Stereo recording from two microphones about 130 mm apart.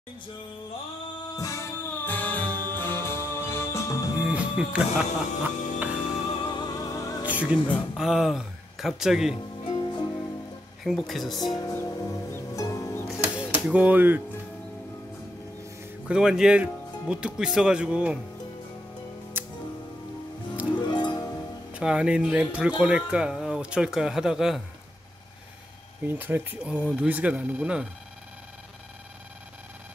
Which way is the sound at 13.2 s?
10° right (ahead or behind).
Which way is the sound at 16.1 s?
5° right (ahead or behind).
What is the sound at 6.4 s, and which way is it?
Music, 30° left (ahead or behind).